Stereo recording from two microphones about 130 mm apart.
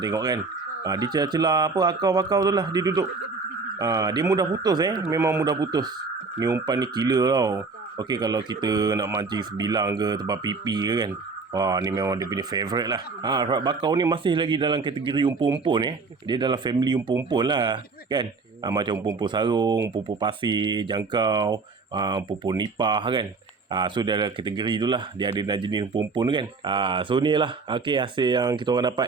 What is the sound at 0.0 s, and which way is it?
Speech, 30° right (ahead or behind).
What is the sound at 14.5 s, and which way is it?
Speech, 40° right (ahead or behind).